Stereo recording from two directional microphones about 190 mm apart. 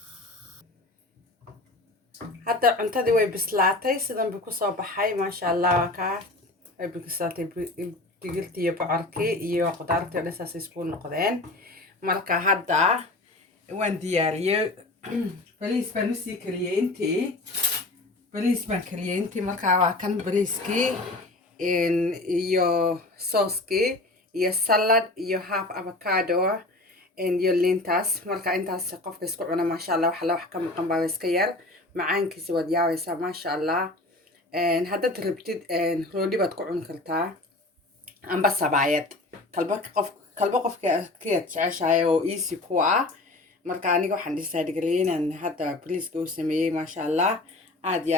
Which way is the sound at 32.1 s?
55° right (ahead or behind).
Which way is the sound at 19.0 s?
40° right (ahead or behind).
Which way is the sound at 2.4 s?
50° right (ahead or behind).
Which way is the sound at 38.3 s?
50° right (ahead or behind).